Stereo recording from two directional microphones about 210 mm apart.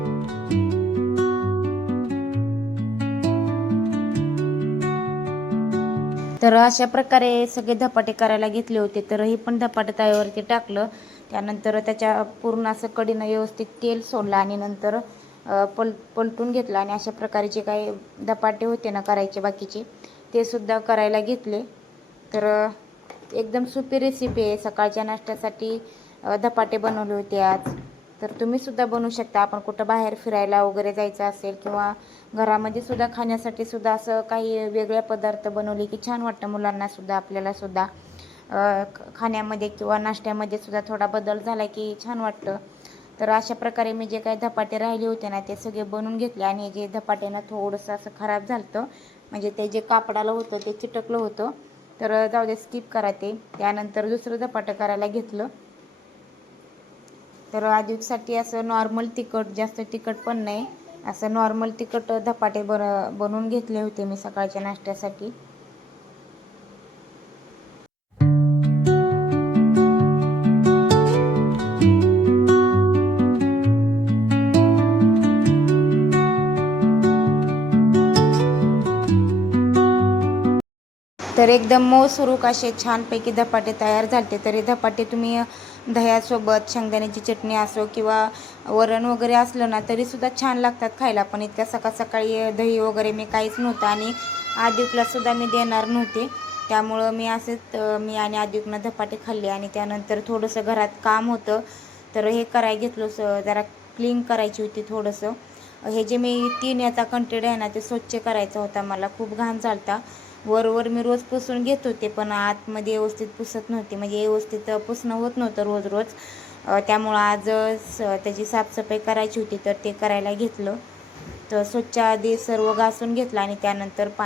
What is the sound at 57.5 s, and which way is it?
A woman's voice, 10° right (ahead or behind).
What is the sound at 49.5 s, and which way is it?
A woman's voice, 20° right (ahead or behind).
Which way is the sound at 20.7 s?
Centre (ahead or behind).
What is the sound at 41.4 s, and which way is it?
A woman's voice, centre (ahead or behind).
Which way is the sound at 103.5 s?
5° left (ahead or behind).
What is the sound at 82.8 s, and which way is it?
A woman's voice, centre (ahead or behind).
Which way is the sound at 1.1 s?
35° right (ahead or behind).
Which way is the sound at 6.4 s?
15° left (ahead or behind).